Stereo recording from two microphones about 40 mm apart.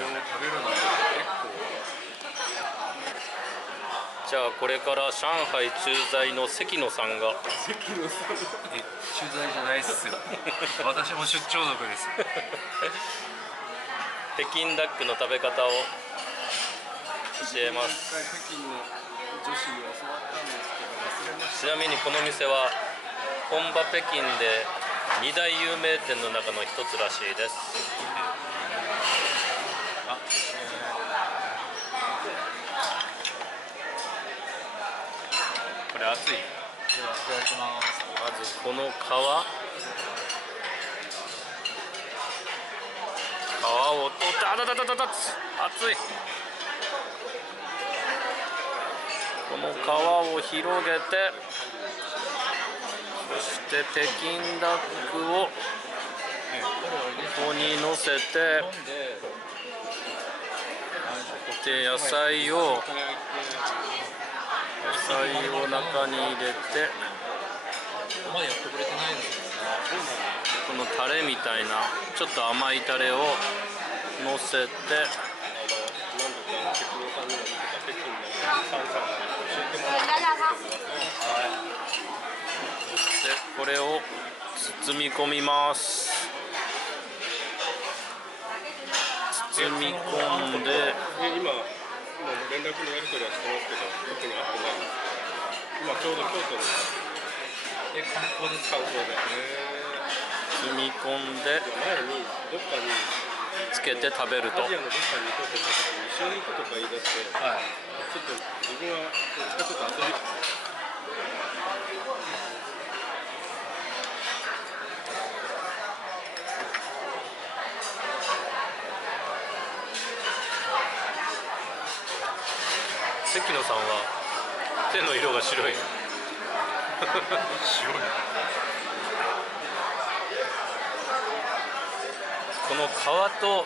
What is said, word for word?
じゃあこれから上海駐在の関野さんが関野さんえ駐在じゃないっすよ私も出張族です北京ダックの食べ方を教えます。北京の女子に教わったんですけど忘れました。ちなみにこの店は本場北京でに大有名店の中の一つらしいです。あこれ熱い。ではいただきます。まずこの皮皮を取ってあたたたたた熱い。この皮を広げてそして北京ダックをここに乗せてで野菜を野菜を中に入れてこのタレみたいなちょっと甘いタレを乗せてでこれを包み込みます。包み込んで今連絡のやり取りはしてますけど特に会ってない。今ちょうど京都にえ観光です。観光で包み込んで前にどっかにつけて食べるとアジアのどっかに行こうとした時に一緒に行くとか言い出して、はい、ちょっと自分はどっちかというと遊び関野さんは手の色が白い白いこの皮と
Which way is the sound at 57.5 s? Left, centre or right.
Centre.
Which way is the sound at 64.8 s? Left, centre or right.
Centre.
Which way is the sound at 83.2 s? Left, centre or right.
Centre.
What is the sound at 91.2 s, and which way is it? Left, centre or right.
Speech, centre.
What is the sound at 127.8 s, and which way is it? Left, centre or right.
Speech, centre.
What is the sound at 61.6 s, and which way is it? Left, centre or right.
A man's voice, centre.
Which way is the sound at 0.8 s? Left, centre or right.
Centre.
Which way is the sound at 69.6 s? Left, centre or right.
Centre.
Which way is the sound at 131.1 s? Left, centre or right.
Centre.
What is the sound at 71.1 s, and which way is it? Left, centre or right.
Speech, centre.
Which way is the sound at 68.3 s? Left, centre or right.
Centre.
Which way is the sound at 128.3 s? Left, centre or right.
Centre.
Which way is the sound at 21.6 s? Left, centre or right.
Centre.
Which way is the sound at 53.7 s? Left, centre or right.
Centre.